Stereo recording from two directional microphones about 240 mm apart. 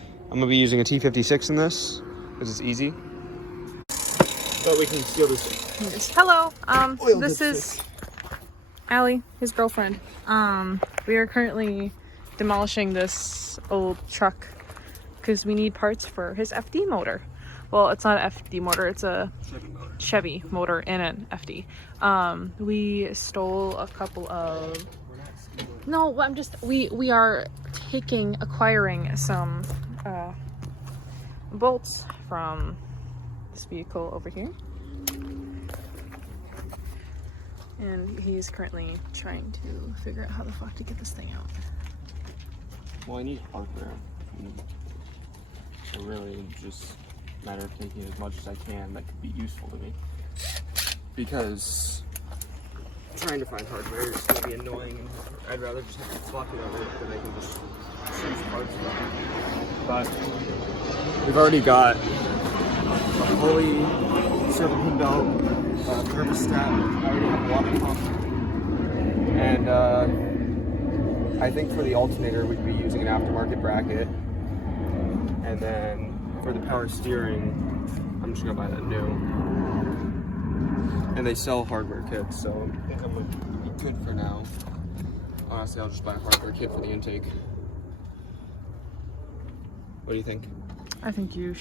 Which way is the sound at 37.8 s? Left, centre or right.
Centre.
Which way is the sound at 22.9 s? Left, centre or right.
Centre.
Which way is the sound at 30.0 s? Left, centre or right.
Centre.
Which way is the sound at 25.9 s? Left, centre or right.
Centre.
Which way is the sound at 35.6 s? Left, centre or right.
Centre.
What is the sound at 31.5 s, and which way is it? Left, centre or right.
Speech, centre.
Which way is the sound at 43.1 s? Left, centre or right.
Right.